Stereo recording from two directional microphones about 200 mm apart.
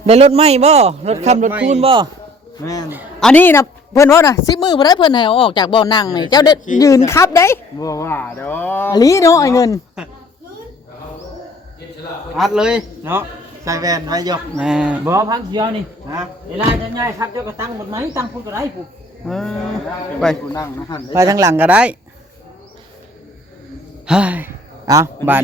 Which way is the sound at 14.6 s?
5° right (ahead or behind).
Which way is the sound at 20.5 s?
15° left (ahead or behind).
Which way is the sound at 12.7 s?
10° right (ahead or behind).